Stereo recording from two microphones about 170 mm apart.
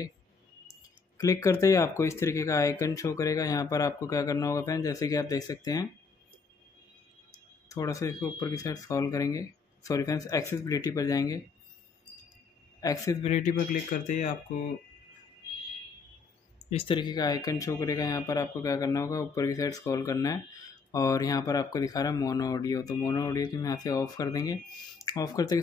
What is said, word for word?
Click करते ही आपको इस तरीके का आइकन शो करेगा। यहाँ पर आपको क्या करना होगा फ्रेंड, जैसे कि आप देख सकते हैं, थोड़ा सा इसको ऊपर की साइड स्क्रॉल करेंगे, सॉरी फ्रेंड्स एक्सेसिबिलिटी पर जाएंगे। एक्सेसिबिलिटी पर क्लिक करते ही आपको इस तरीके का आइकन शो करेगा। यहाँ पर आपको क्या करना होगा, ऊपर की साइड स्क्रॉल करना है और यहाँ पर आपको दिखा रहा है मोनो ऑडियो, तो मोनो ऑडियो को हम यहाँ से ऑफ़ कर देंगे। ऑफ़ करते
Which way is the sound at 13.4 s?
55° left (ahead or behind).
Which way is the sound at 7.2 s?
20° left (ahead or behind).